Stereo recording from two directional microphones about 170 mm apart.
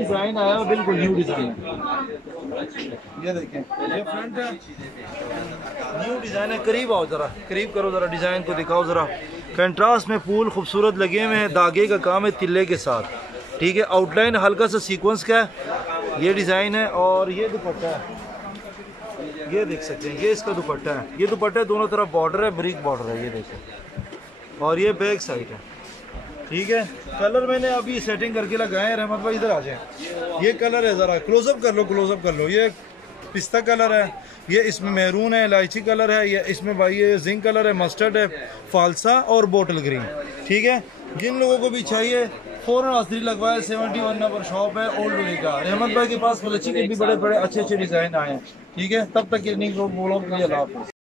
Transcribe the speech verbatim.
Design आया है बिल्कुल न्यू डिजाइन, ये देखें ये फ्रंट है, न्यू डिजाइन है। करीब आओ जरा, करीब करो जरा, डिजाइन को दिखाओ जरा। कंट्रास्ट में फूल खूबसूरत लगे हुए हैं, धागे का काम है तिल्ले के साथ, ठीक है। आउटलाइन हल्का सा सीक्वेंस का है, ये डिजाइन है। और ये दुपट्टा है, ये देख सकते हैं, ये इसका दुपट्टा है। ये दुपट्टा दोनों तरफ बॉर्डर है, ब्रिक बॉर्डर है, ये देखो। और ये बैक साइड है, ठीक है। कलर मैंने अभी सेटिंग करके लगाए। रहमत भाई इधर आ जाए, ये कलर है, ज़रा क्लोजअप कर लो, क्लोजअप कर लो। ये पिस्ता कलर है, ये इसमें मैरून है, इलायची कलर है, ये इसमें भाई ये जिंक कलर है, मस्टर्ड है, फालसा और बोटल ग्रीन, ठीक है। जिन लोगों को भी चाहिए फ़ौरन हाजिरी लगवाए। सेवेंटी वन नंबर शॉप है ओल्ड वे का। रहमत भाई के पास बलची के भी बड़े बड़े अच्छे अच्छे डिज़ाइन आए हैं, ठीक है। तब तक ये नहीं बोलो, अल्लाह हाफ़िज़।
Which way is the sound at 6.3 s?
Centre (ahead or behind).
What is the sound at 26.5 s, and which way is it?
A man's voice, 10° left (ahead or behind).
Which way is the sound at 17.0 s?
15° left (ahead or behind).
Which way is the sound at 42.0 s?
10° left (ahead or behind).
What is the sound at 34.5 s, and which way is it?
A man's voice, 70° left (ahead or behind).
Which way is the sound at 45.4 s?
10° left (ahead or behind).